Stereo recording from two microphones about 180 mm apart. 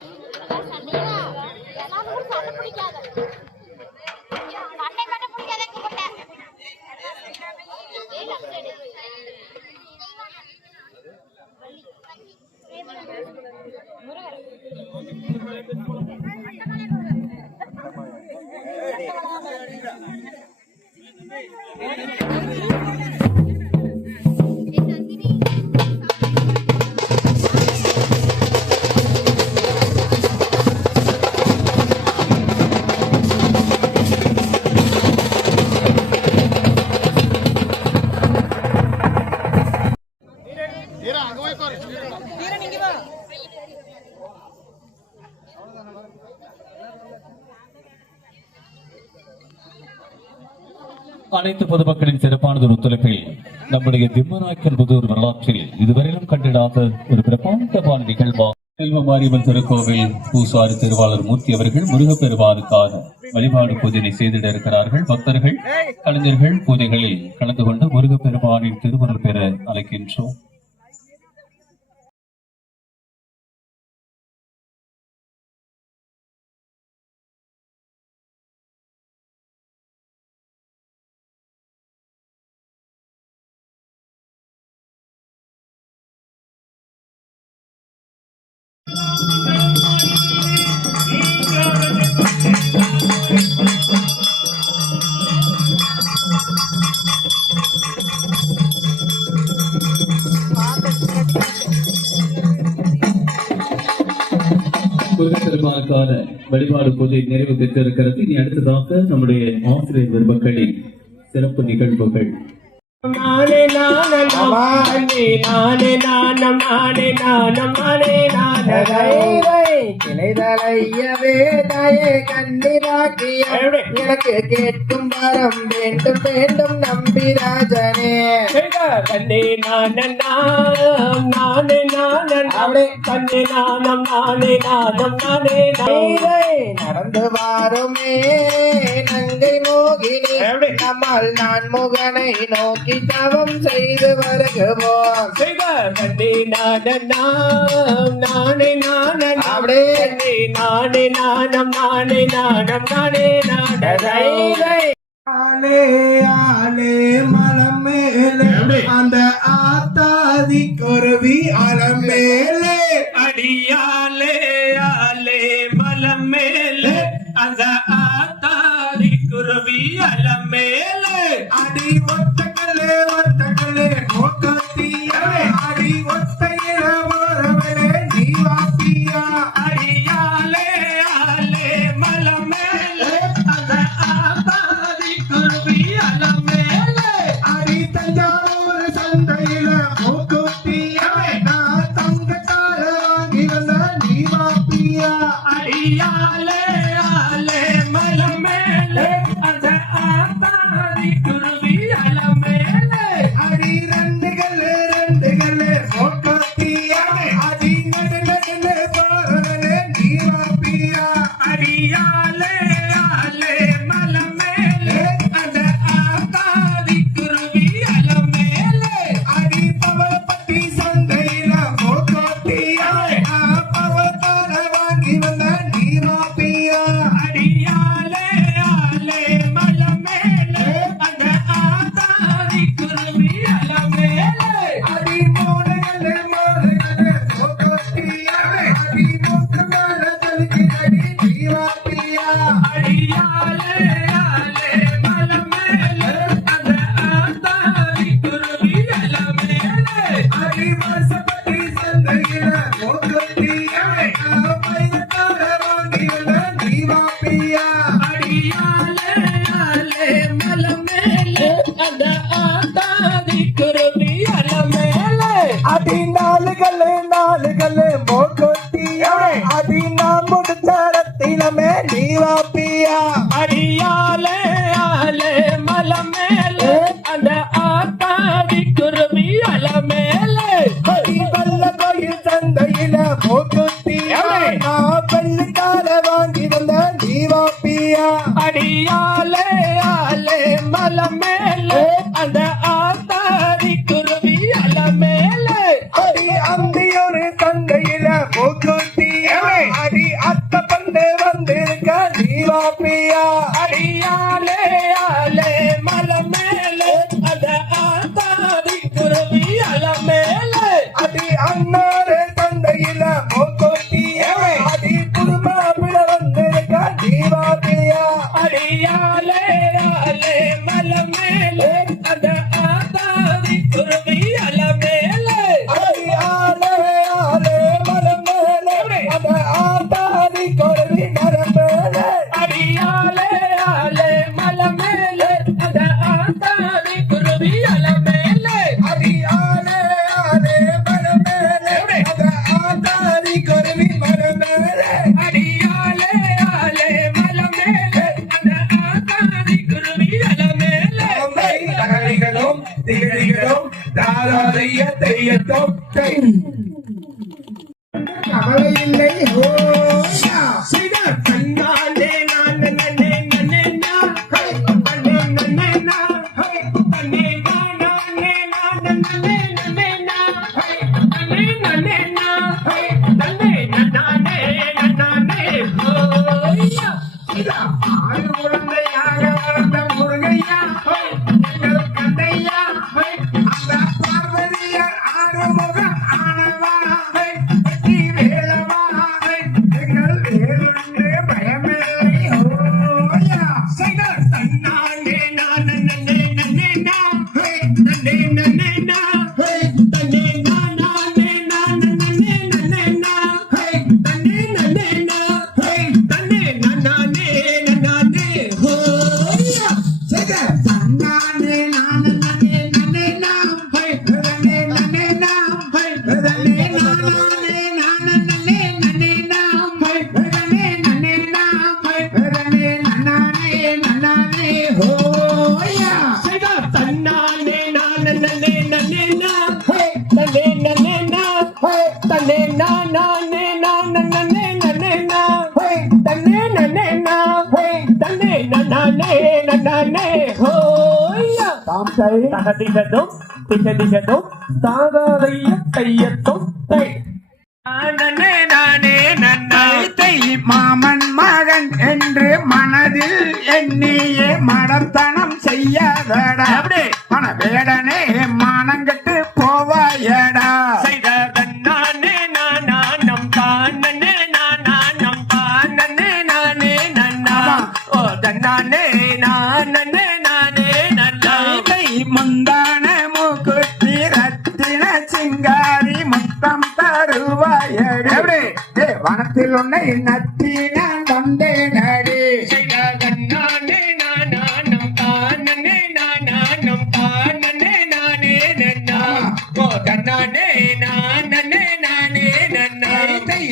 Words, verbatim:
அனைத்து பொதுமக்களின் சிறப்பானது ஒத்துழைப்பில் நம்முடைய திம்மராய்க்கல் புதூர் வரலாற்றில் இதுவரையிலும் கண்டிடாத ஒரு பிரபாண்டமான நிகழ்வாக செல்வ மாரியம்மன் திருக்கோவில் பூசாரி திருவாளர் மூர்த்தி அவர்கள் முருகப்பெருமானுக்கான வழிபாடு பூஜனை செய்திட இருக்கிறார்கள். பக்தர்கள் கலைஞர்கள் பூஜைகளில் கலந்து கொண்டு முருகப்பெருமானின் திருவுருள் பெற அழைக்கின்றோம். முருகப்பெருமானுக்கான வழிபாடு பூஜை நிறைவு பெற்றிருக்கிறது. இனி அடுத்ததாக நம்முடைய ஆசிரியர் பெருமக்களின் சிறப்பு நிகழ்வுகள். நானே நானம் நானே நானே நானம் நானே நானம் நானே நானதை கிளைதலையவே தாயே கண்ணிராக்கிய எனக்கு கேட்கும் வரம் வேண்டும் வேண்டும் நம்பிராஜனே கண்ணே நானன் நானே நானன் அவளே கண்ணே நானம் நானே நானம் நானே நடந்து வாருமே நங்கை மோகினி நம்மால் நான் முகனை நோக்கி தவம் செய்து வருகிறோம். கண்ணே நானன் நானே நானன் அவளே நானே நானம் நானே நானம் நானே நானதை ஆலே ஆலே மலம் மேலே அந்த ஆத்தாதி குருவி அலம் மேலே அடியாலே ஆலே மலம் மேலே அந்த ஆத்தாதி குருவி அலம் மேலே அடி ஒத்தகளே ஒத்தகளே நோக்கத்தியவே அடி ஒத்தையில ஓரவரே நீ வாப்பியா அடியாலே ஆலே மலம் மேலே அந்த ஆத்தாதி குருவி அலம் மேலே அடி தஞ்சாவூர் சந்தையில மூக்குத்தியவே நான் தங்கத்தால வாங்கி வந்த நீ வாப்பியா அடியாலே ஆலே மலம் மேலே அந்த ஆத்தாதி குருவி அலம் மேலே அடி ரெண்டுகள் ரெண்டுகள் மூக்குத்தியவே அடி நடு நடுல போறவரே நீ வாப்பியா அடியாலே ஆலே மலம் மேலே அந்த ஆத்தாதி குருவி அலம் மேலே அடி பவளப்பட்டி சந்தையில மூக்குத்தியவே பவளத்தால வாங்கி வந்த நீ வாப்பியா அடியாலே ஆலே மலம் மேலே அந்த ஆத்தாதி குருவி அலம் மேலே அடி மூடுகளே மூடுகளே மூக்குத்தியவே அடி மூக்கு மேல தலுக்கி அடி நீ வாப்பியா அடியாலே ஆலே மலம் மேலே அந்த ஆத்தாதி குருவி அலம் மேலே அடி अभी नाल गले नाल गले मोकोतिया अभी ना मुड़ता रत्तीन में नीवा पिया अड़ी आले आले मल मेले अद आता विकुरबी अल मेले अड़ी बल्ल कोई संदइल मोकोतिया ना बल्ल काल वांगी वंद नीवा पिया अड़ी आले आले मल मेले अद आता विकुरबी अल मेले अंधियोर संगइल मोकोतिया अड़ी अत्त पंडे वंदिरक नीवा पिया अड़ी आले आले मल मेले अद आता विकुरबी अल मेले अड़ी अन्नार संगइल मोकोतिया अड़ी कुर्मा बिड़ वंदिरक नीवा पिया अड़ी आले आले मल मेले अद आता विकुरबी अल मेले கவலையில்லை ஹோ சித கண்ணாலே நான் நன்னே நன்னே நா ஹே நன்னே நன்னே நா ஹே நன்னே நானே நான் நன்னே நன்னே நா ஹே நன்னே நன்னே நா ஹே நன்னே நன்னானே நன்னானே ஹோ சித ஆறு உடந்தையாக வளர்ந்த முருகையா ஹே எங்கள் கண்டையா ஹே அந்த பார்வதியர் ஆறுமுக ஆனவா ஹே வெற்றி வேலவா ஹே எங்கள் வேலுண்டு பயமில்லை ஹோயா சைதர் தன்னானே நான் நன்னே நன்னே நா ஹே நன்னே நன்னே நா ஹே தன்னே நானே நான் நன்னே நன்னே நா ஹே தன்னே நன்னே நா ஹே தன்னே நன்னானே நன்னானே ஹோயா சைதர் தன்னானே நான் நன்னே நன்னே நா ஹே நன்னே நன்னே நா ஹே நன்னே நானே நான் நன்னே நன்னே நா ஹே நன்னே நன்னே நா ஹே நன்னே நன்னானே நன்னானே ஹோயா சைதர் தன்னானே நான் நன்னே நன்னே நா ஹே நன்னே நன்னே நா ஹே தன்னே நானே நான் நன்னே நன்னே நா ஹே தன்னே நன்னே நா ஹே தன்னே நன்னானே நன்னானே ஹோயா தாம் சை தகதிகதும் திகதிகதும் தாகாதைய கையத்தும் தை நானே நானே நன்னாய் மாமன் மகன் என்று மனதில் எண்ணியே மடத்தனம் செய்யாதடா மனவேடனே மானங்கட்டு போவாயடா செய்ததன் நானே நானானம் தானே நானானம் தானே நானே நன்னா ஓ தன்னானே நானே நானே நன்னா முந்தான மூக்குத்தி ரத்தின சிங்காரி முத்தம் தருவாயடி வனத்தில் உன்னை நத்தி நான் வந்தேனடி செய்ததன் நானே நானானம் தானே நானானம் தானே நானே நன்னா ஓ தன்னானே நானே நானே நன்னா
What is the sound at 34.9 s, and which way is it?
Music, 30° left (ahead or behind).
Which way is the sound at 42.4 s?
60° left (ahead or behind).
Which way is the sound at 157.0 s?
50° right (ahead or behind).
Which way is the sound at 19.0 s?
20° right (ahead or behind).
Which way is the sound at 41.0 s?
45° right (ahead or behind).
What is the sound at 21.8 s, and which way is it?
Music, 65° right (ahead or behind).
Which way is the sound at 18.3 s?
35° left (ahead or behind).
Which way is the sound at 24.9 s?
35° right (ahead or behind).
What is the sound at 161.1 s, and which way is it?
Speech, 50° right (ahead or behind).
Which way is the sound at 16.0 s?
45° right (ahead or behind).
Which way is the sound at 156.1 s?
45° right (ahead or behind).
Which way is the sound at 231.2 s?
40° right (ahead or behind).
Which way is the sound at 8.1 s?
40° right (ahead or behind).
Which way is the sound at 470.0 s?
20° right (ahead or behind).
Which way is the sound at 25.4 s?
25° right (ahead or behind).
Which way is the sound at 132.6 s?
20° right (ahead or behind).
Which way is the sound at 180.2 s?
35° right (ahead or behind).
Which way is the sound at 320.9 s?
75° right (ahead or behind).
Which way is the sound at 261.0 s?
35° left (ahead or behind).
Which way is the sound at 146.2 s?
20° left (ahead or behind).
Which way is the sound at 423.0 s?
35° right (ahead or behind).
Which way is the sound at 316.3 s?
15° right (ahead or behind).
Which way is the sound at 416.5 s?
35° right (ahead or behind).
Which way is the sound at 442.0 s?
10° right (ahead or behind).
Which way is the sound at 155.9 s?
30° right (ahead or behind).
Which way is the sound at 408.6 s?
35° right (ahead or behind).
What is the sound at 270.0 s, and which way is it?
Music, 15° right (ahead or behind).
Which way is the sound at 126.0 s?
5° left (ahead or behind).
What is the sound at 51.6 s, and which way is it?
A man's voice, 85° right.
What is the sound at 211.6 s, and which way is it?
Music, 80° right.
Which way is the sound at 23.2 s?
10° right (ahead or behind).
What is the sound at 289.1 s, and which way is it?
Music, 15° right (ahead or behind).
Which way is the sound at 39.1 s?
15° right (ahead or behind).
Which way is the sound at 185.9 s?
70° right (ahead or behind).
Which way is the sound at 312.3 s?
15° right (ahead or behind).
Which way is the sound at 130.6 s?
10° left (ahead or behind).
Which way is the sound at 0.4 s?
40° right (ahead or behind).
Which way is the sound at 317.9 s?
35° right (ahead or behind).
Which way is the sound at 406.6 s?
30° right (ahead or behind).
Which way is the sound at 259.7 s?
55° left (ahead or behind).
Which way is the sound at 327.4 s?
30° right (ahead or behind).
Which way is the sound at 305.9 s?
45° right (ahead or behind).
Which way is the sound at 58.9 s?
40° right (ahead or behind).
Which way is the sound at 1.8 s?
20° right (ahead or behind).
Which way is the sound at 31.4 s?
10° left (ahead or behind).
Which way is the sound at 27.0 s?
40° right (ahead or behind).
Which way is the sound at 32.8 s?
30° left (ahead or behind).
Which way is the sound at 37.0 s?
30° left (ahead or behind).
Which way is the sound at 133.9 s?
15° right (ahead or behind).